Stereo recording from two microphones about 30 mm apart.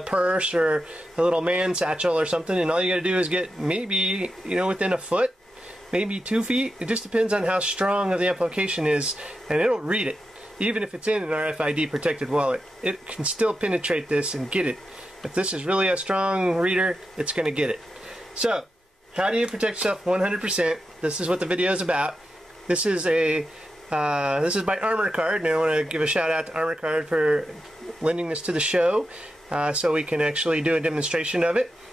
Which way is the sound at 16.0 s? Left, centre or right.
Right.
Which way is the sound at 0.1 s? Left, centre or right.
Right.